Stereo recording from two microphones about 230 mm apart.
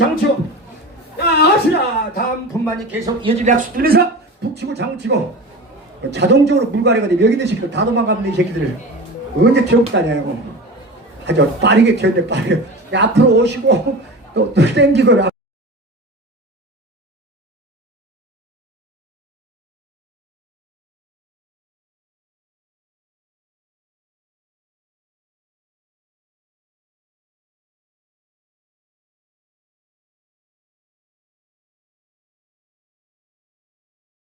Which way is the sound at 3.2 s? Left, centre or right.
Right.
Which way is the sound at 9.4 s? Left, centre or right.
Right.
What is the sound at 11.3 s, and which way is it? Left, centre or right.
A man's voice, right.